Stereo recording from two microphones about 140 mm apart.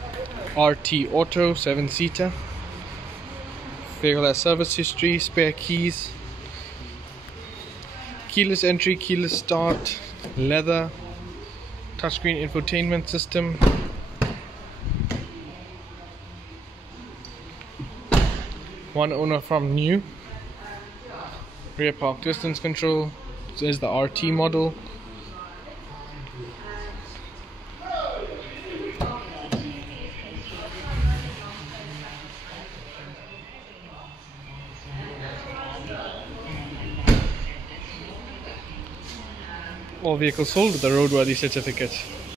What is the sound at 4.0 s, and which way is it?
Speech, 20° left (ahead or behind).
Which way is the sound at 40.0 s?
10° left (ahead or behind).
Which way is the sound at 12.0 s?
5° left (ahead or behind).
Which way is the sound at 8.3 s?
15° left (ahead or behind).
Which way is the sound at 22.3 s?
20° left (ahead or behind).